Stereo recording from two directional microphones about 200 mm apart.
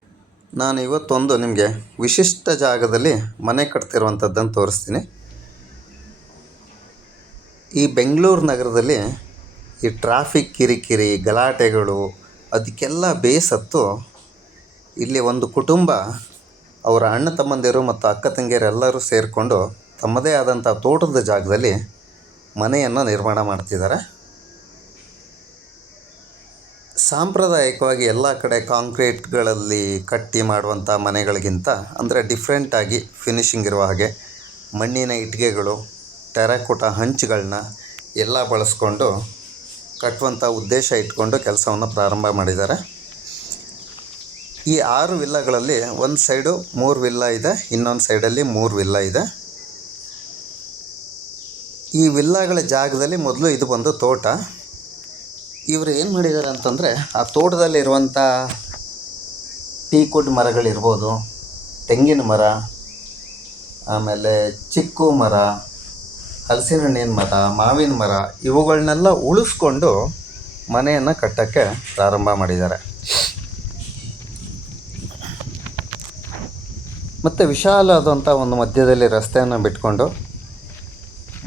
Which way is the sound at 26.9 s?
20° right (ahead or behind).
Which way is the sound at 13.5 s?
15° right (ahead or behind).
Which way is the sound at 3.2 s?
10° right (ahead or behind).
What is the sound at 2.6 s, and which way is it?
Speech, centre (ahead or behind).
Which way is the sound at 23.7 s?
35° right (ahead or behind).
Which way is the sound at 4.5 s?
Centre (ahead or behind).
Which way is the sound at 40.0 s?
20° right (ahead or behind).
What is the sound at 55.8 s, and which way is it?
Speech, 35° right (ahead or behind).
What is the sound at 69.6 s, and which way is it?
Speech, 5° left (ahead or behind).